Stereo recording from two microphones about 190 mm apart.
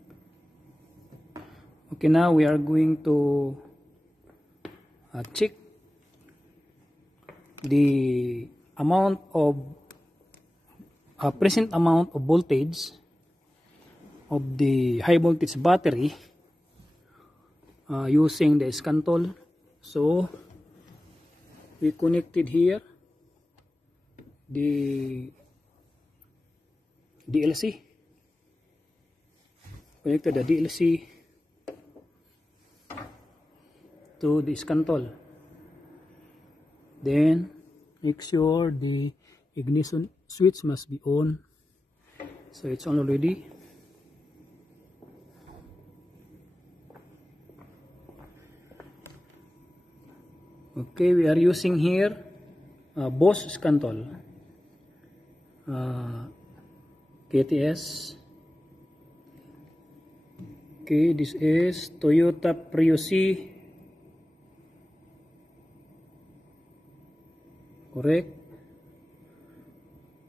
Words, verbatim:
Okay, now we are going to uh, check the amount of uh, present amount of voltage of the high voltage battery uh, using the scantol. So we connected here the D L C, connected the D L C to the scantol. Then make sure the ignition switch must be on. So it's on already. Okay, we are using here uh, Bosch scantol, uh, K T S. Okay, this is Toyota Prius C. Correct.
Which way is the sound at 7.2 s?
Centre (ahead or behind).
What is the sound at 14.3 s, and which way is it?
Speech, centre (ahead or behind).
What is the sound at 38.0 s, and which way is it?
Speech, 20° left (ahead or behind).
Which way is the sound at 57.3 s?
Centre (ahead or behind).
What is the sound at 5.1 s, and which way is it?
Speech, centre (ahead or behind).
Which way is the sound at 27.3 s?
Centre (ahead or behind).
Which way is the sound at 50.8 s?
Centre (ahead or behind).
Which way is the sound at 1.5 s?
Centre (ahead or behind).